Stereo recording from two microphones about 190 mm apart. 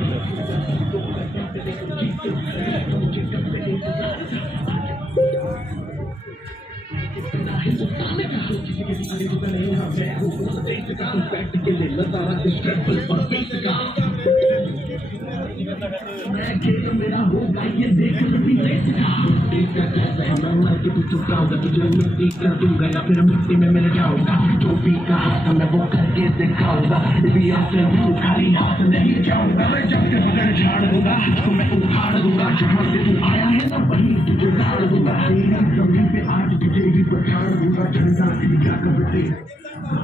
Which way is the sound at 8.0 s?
25° left (ahead or behind).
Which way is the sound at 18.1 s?
35° left (ahead or behind).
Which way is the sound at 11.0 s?
25° left (ahead or behind).